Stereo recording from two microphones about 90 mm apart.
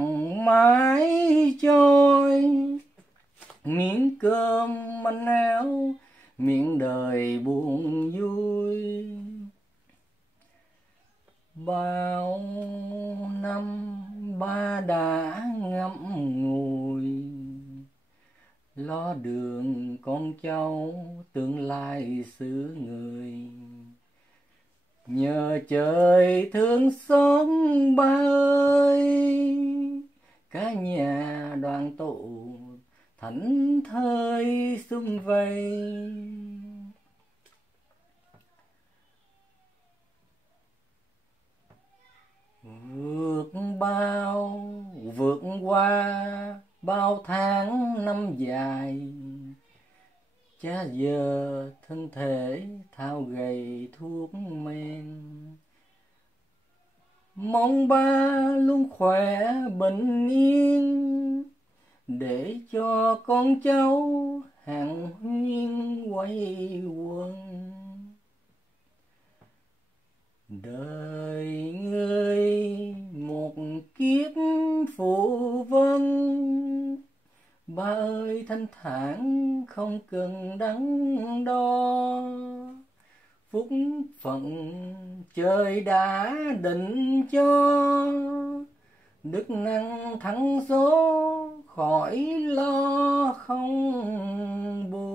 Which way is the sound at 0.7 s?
5° left (ahead or behind).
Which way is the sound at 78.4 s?
15° left (ahead or behind).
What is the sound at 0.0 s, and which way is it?
Mantra, 20° left (ahead or behind).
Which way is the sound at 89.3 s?
15° left (ahead or behind).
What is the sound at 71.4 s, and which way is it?
Mantra, 15° left (ahead or behind).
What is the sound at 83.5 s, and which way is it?
Speech, 15° left (ahead or behind).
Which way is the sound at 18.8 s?
15° left (ahead or behind).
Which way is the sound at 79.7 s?
15° left (ahead or behind).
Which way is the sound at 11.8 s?
15° left (ahead or behind).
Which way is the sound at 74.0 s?
15° left (ahead or behind).